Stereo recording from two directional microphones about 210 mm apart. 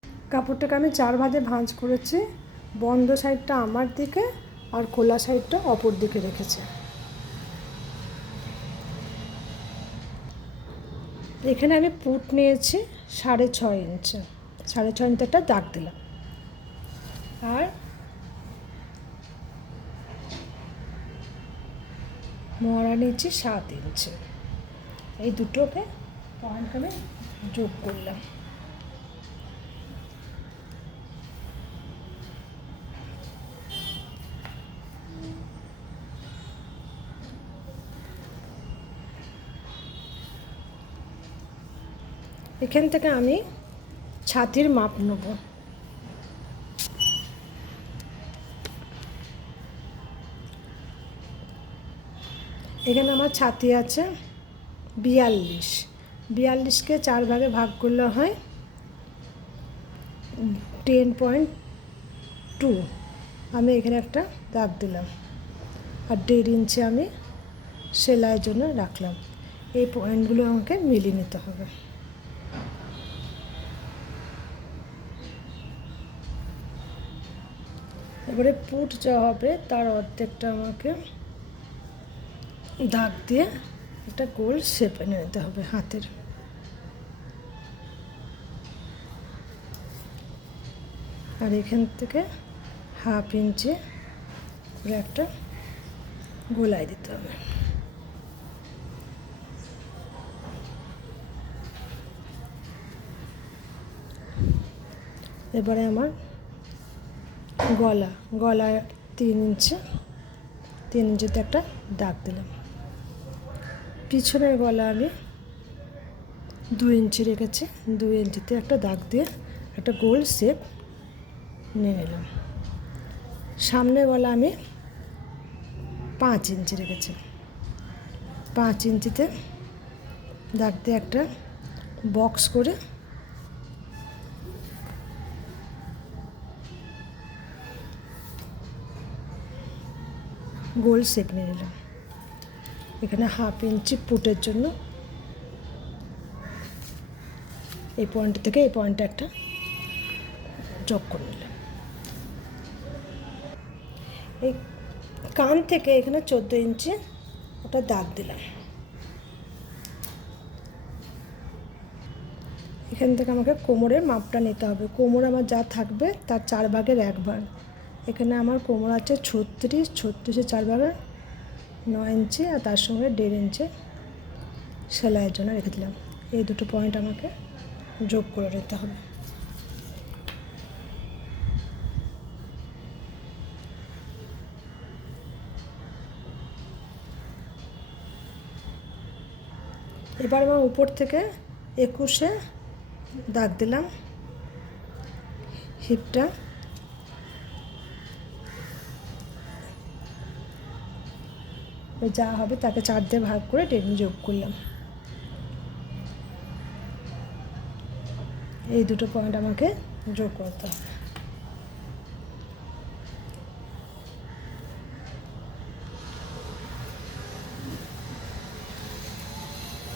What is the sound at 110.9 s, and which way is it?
Speech, 35° left (ahead or behind).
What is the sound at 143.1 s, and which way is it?
A woman's voice, 35° left (ahead or behind).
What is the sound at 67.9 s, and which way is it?
A woman's voice, 35° left (ahead or behind).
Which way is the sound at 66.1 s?
40° left (ahead or behind).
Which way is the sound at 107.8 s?
35° left (ahead or behind).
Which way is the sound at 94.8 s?
40° left (ahead or behind).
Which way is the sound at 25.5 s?
40° left (ahead or behind).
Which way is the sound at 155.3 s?
35° left (ahead or behind).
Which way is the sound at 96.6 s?
40° left (ahead or behind).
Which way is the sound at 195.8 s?
40° left (ahead or behind).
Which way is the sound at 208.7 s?
35° left (ahead or behind).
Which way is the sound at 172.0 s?
40° left (ahead or behind).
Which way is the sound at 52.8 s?
30° left (ahead or behind).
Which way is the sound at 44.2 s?
35° left (ahead or behind).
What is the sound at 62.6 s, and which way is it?
A woman's voice, 40° left (ahead or behind).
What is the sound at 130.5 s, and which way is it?
Speech, 45° left (ahead or behind).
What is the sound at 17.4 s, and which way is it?
Speech, 40° left (ahead or behind).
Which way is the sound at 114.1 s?
40° left (ahead or behind).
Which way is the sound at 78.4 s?
40° left (ahead or behind).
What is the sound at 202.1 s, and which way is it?
A woman's voice, 40° left (ahead or behind).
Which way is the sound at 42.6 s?
40° left (ahead or behind).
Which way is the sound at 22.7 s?
35° left (ahead or behind).